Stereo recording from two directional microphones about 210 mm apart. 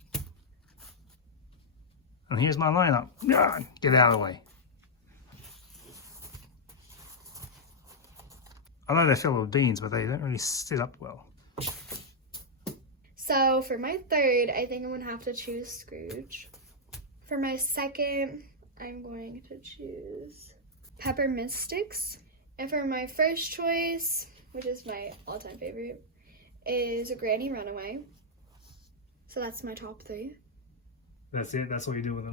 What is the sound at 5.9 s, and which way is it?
Rodents, 15° right (ahead or behind).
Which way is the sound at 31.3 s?
35° left (ahead or behind).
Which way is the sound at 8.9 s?
15° left (ahead or behind).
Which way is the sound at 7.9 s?
15° right (ahead or behind).